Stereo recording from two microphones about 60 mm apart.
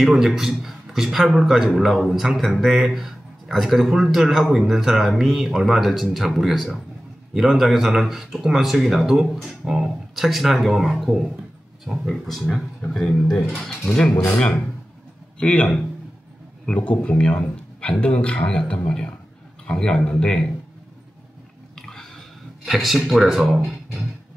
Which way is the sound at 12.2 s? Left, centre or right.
Centre.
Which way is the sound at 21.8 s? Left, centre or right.
Centre.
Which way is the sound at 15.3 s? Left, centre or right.
Left.